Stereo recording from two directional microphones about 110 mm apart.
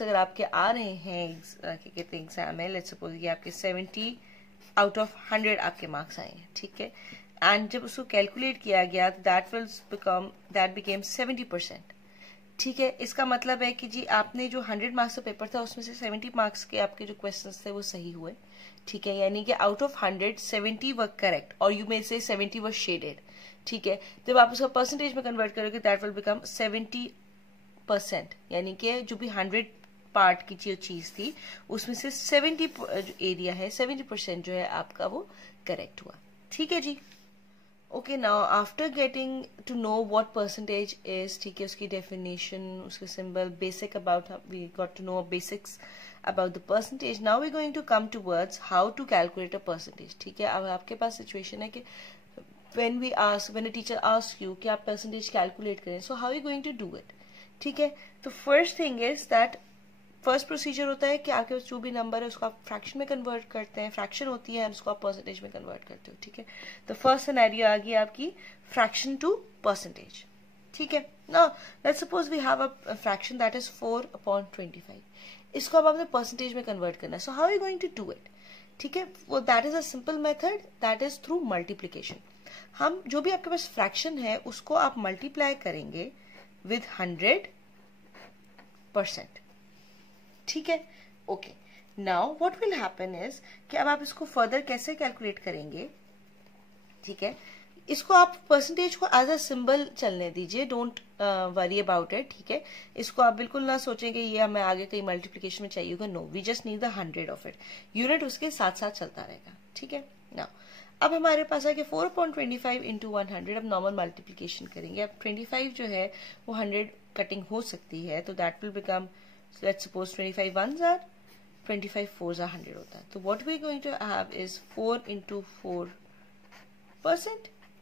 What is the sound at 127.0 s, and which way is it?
Speech, 45° left (ahead or behind).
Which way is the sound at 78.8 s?
35° left (ahead or behind).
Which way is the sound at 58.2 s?
15° left (ahead or behind).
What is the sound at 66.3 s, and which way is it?
Speech, 15° left (ahead or behind).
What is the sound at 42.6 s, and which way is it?
Speech, 35° left (ahead or behind).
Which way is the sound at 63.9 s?
35° left (ahead or behind).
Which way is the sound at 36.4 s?
15° left (ahead or behind).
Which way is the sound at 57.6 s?
30° left (ahead or behind).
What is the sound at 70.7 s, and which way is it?
A woman's voice, 30° left (ahead or behind).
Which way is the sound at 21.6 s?
35° left (ahead or behind).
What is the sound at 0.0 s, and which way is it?
A woman's voice, 30° left (ahead or behind).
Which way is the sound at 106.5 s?
40° left (ahead or behind).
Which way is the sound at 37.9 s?
30° left (ahead or behind).